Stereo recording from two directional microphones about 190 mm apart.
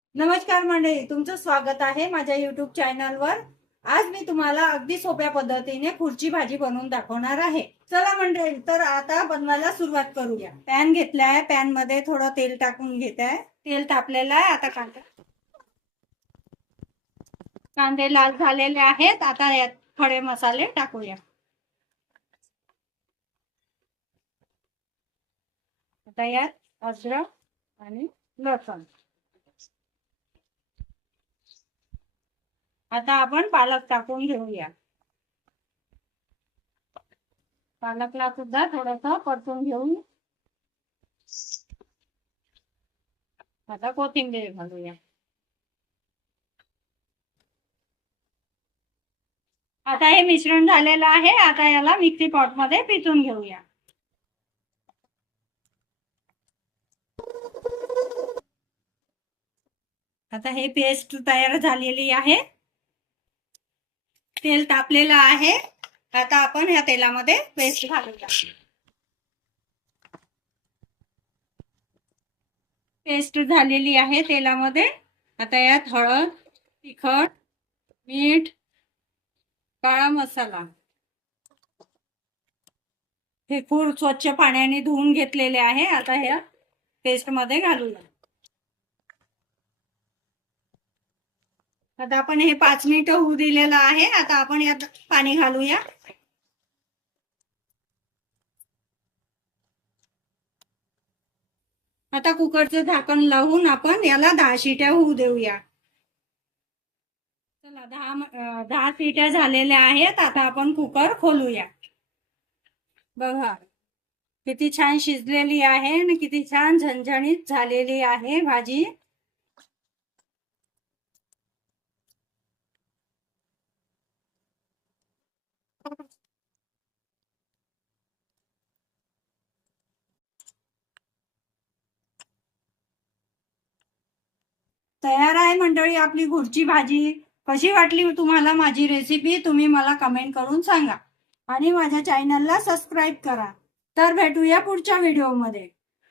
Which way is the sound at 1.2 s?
15° left (ahead or behind).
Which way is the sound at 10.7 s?
40° left (ahead or behind).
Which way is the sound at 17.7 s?
40° right (ahead or behind).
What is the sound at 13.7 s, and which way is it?
A woman's voice, 45° right (ahead or behind).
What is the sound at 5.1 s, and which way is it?
Speech, 20° left (ahead or behind).